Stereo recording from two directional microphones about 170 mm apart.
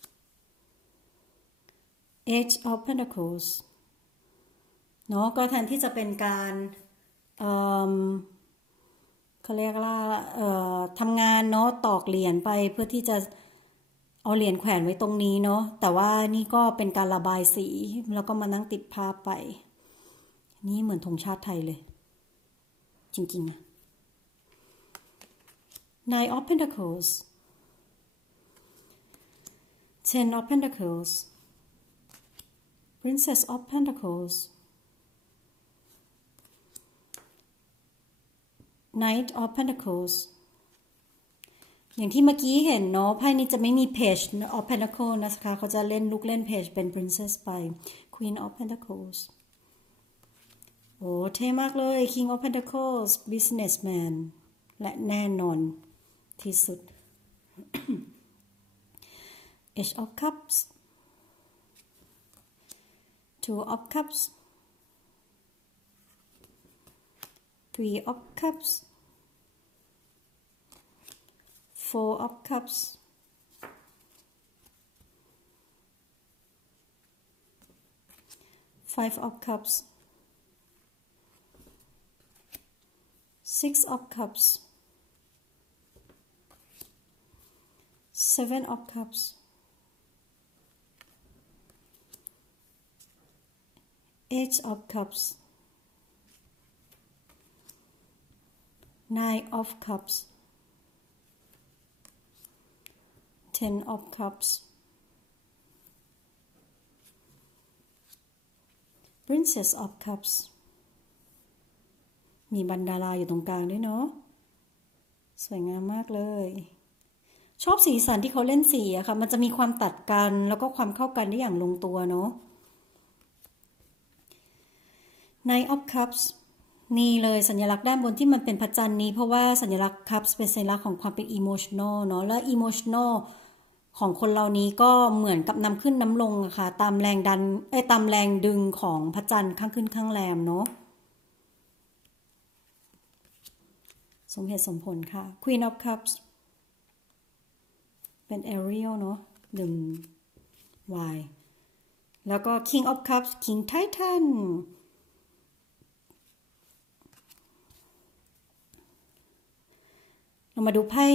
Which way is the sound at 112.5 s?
40° left (ahead or behind).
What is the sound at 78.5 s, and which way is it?
A woman's voice, 40° left (ahead or behind).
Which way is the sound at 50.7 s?
35° left (ahead or behind).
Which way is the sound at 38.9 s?
35° left (ahead or behind).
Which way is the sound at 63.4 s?
35° left (ahead or behind).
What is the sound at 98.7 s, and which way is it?
Speech, 35° left (ahead or behind).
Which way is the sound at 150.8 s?
40° left (ahead or behind).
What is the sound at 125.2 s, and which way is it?
A woman's voice, 40° left (ahead or behind).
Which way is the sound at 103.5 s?
35° left (ahead or behind).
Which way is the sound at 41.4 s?
35° left (ahead or behind).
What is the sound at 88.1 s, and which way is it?
A woman's voice, 35° left (ahead or behind).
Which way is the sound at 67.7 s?
35° left (ahead or behind).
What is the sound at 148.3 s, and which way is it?
Speech, 40° left (ahead or behind).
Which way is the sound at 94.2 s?
35° left (ahead or behind).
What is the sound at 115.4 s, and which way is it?
Speech, 40° left (ahead or behind).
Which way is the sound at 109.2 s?
35° left (ahead or behind).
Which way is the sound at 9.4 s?
30° left (ahead or behind).